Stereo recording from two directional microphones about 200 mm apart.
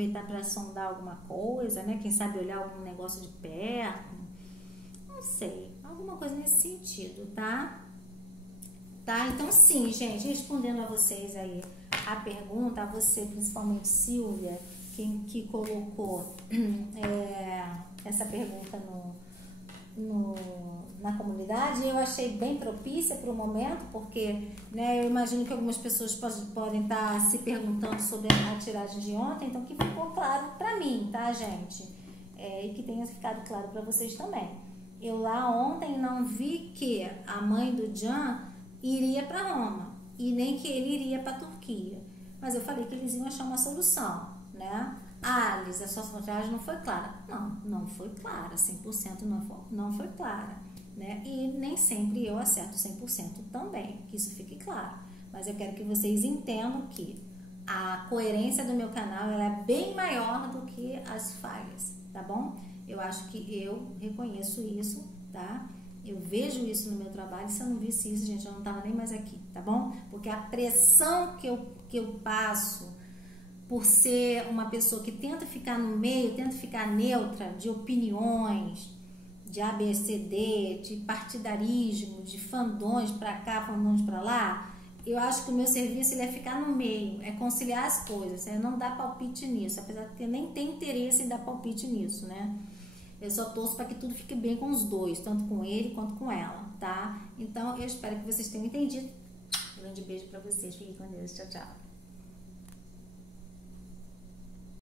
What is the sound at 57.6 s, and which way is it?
A woman's voice, centre (ahead or behind).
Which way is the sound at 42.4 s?
Centre (ahead or behind).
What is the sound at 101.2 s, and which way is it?
A woman's voice, centre (ahead or behind).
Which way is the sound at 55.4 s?
Centre (ahead or behind).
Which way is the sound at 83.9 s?
Centre (ahead or behind).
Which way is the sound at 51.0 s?
Centre (ahead or behind).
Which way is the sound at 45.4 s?
Centre (ahead or behind).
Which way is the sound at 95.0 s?
Centre (ahead or behind).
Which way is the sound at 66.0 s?
Centre (ahead or behind).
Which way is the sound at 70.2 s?
Centre (ahead or behind).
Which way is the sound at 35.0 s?
5° right (ahead or behind).